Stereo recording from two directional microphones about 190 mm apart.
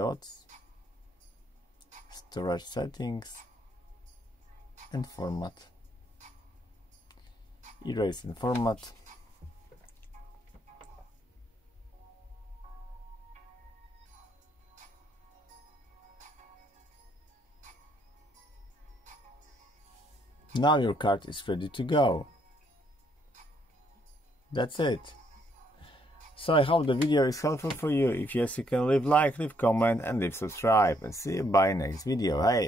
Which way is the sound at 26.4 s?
30° left (ahead or behind).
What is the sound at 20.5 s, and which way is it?
Speech, 25° left (ahead or behind).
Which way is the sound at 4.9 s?
20° left (ahead or behind).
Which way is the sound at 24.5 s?
25° left (ahead or behind).